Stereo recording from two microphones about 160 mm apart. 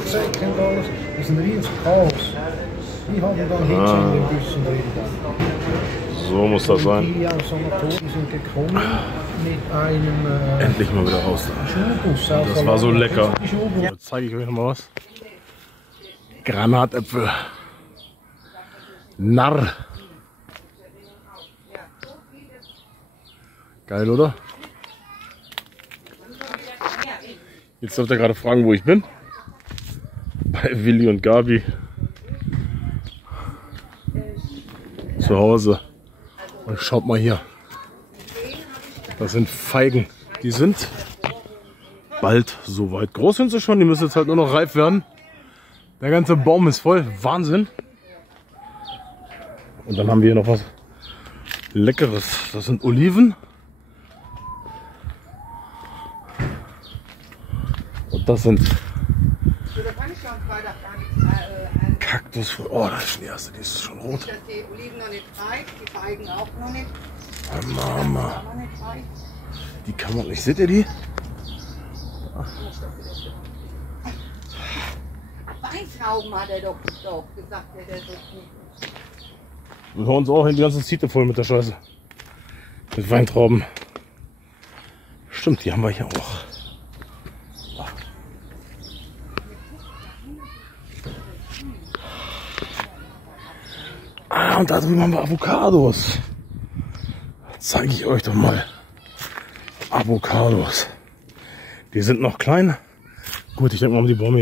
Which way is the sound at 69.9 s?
10° left (ahead or behind).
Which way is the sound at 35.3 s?
5° left (ahead or behind).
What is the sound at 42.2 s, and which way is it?
Speech, 5° left (ahead or behind).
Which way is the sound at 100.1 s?
25° left (ahead or behind).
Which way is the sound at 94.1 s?
15° left (ahead or behind).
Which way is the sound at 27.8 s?
Centre (ahead or behind).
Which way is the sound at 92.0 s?
10° right (ahead or behind).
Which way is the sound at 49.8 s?
15° right (ahead or behind).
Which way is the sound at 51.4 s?
5° right (ahead or behind).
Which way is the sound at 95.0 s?
Centre (ahead or behind).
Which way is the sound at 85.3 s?
5° left (ahead or behind).